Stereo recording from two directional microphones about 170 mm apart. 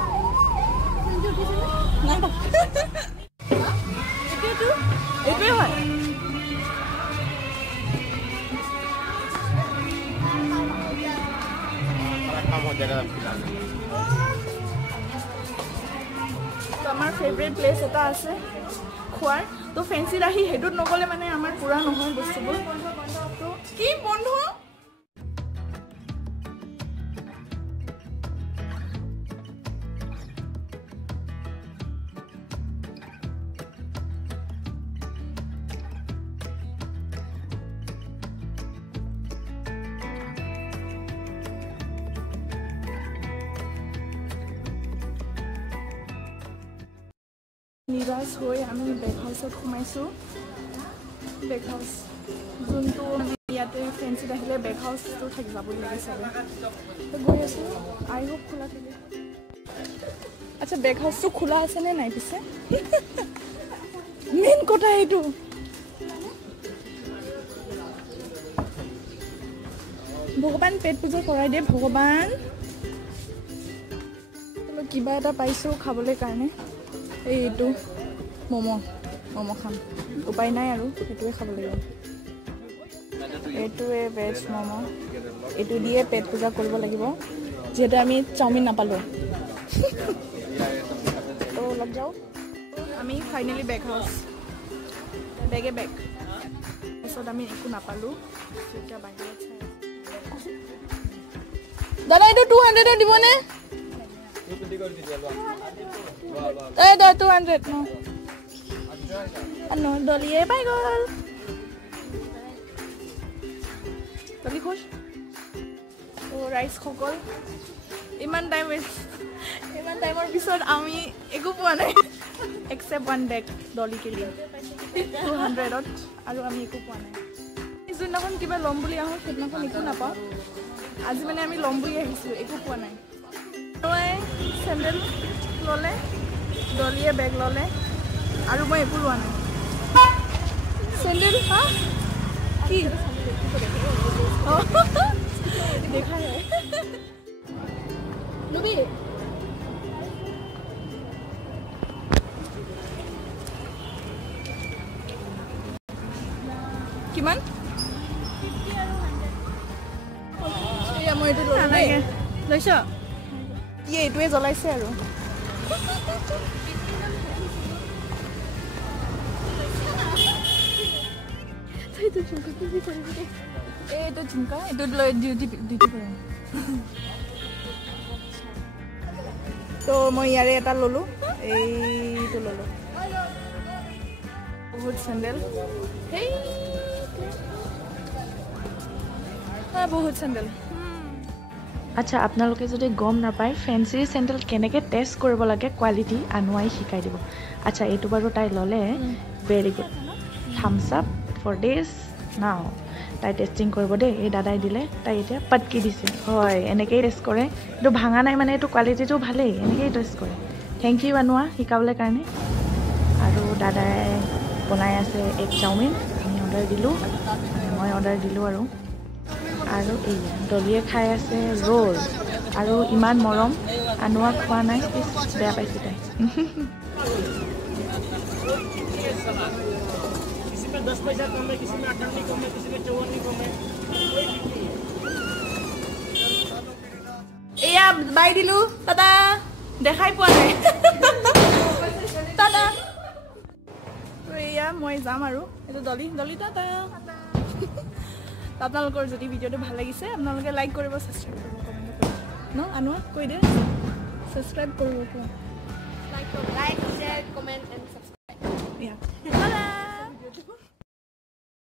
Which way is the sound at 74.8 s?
20° right (ahead or behind).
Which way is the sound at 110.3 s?
10° right (ahead or behind).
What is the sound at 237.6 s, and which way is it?
Music, 5° right (ahead or behind).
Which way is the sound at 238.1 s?
15° right (ahead or behind).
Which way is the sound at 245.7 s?
25° right (ahead or behind).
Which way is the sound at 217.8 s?
Centre (ahead or behind).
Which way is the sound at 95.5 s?
5° right (ahead or behind).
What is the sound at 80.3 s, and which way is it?
Speech, 15° right (ahead or behind).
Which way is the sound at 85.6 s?
15° right (ahead or behind).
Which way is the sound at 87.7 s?
35° right (ahead or behind).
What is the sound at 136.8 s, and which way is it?
Speech, 15° right (ahead or behind).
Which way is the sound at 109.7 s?
35° right (ahead or behind).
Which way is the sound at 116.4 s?
5° right (ahead or behind).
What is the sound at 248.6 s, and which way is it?
A woman's voice, 5° right (ahead or behind).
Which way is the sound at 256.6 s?
10° right (ahead or behind).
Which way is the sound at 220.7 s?
Centre (ahead or behind).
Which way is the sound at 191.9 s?
Centre (ahead or behind).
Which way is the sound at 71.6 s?
45° right (ahead or behind).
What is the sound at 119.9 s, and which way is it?
A woman's voice, 15° right (ahead or behind).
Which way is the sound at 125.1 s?
40° right (ahead or behind).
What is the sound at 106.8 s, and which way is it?
Speech, 30° right (ahead or behind).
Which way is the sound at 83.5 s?
15° right (ahead or behind).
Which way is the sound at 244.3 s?
15° right (ahead or behind).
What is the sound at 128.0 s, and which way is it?
A woman's voice, 5° right (ahead or behind).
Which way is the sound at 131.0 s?
10° right (ahead or behind).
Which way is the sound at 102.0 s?
30° right (ahead or behind).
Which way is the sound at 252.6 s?
30° right (ahead or behind).